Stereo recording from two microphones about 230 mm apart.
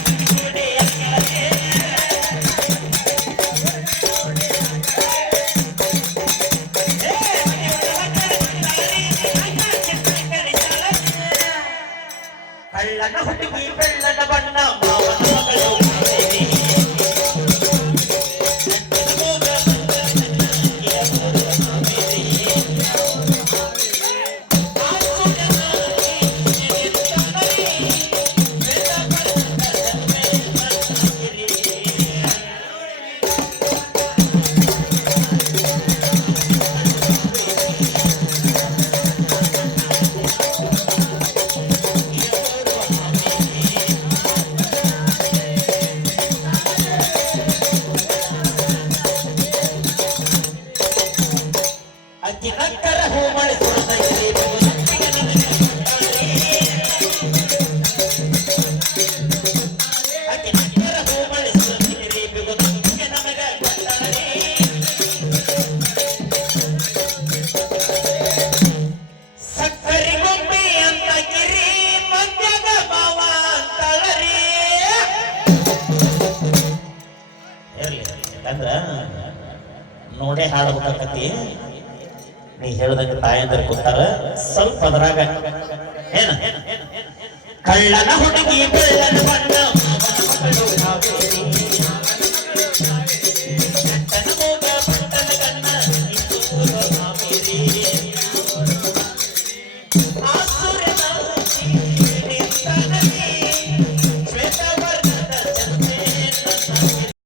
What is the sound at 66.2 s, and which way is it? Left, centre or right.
Music, left.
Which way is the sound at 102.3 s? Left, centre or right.
Centre.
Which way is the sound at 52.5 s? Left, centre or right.
Centre.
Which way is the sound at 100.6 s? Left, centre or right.
Centre.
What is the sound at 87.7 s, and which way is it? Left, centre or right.
Music, centre.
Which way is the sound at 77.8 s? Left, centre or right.
Left.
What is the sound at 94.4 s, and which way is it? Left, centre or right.
Music, centre.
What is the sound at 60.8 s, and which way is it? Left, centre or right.
Music, centre.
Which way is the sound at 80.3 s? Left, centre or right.
Centre.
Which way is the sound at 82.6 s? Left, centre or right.
Centre.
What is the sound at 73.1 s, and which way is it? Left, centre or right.
Music, centre.